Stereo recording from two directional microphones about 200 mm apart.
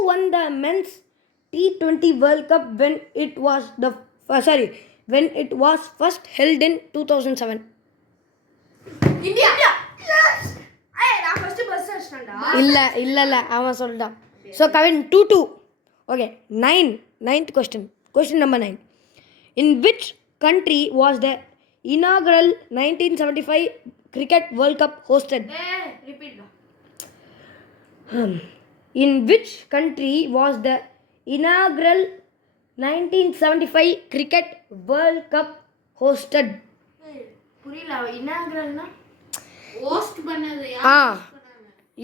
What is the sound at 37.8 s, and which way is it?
A woman's voice, 5° left (ahead or behind).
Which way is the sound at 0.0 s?
35° left (ahead or behind).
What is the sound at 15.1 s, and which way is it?
A woman's voice, 30° left (ahead or behind).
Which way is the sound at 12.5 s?
20° left (ahead or behind).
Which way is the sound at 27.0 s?
45° left (ahead or behind).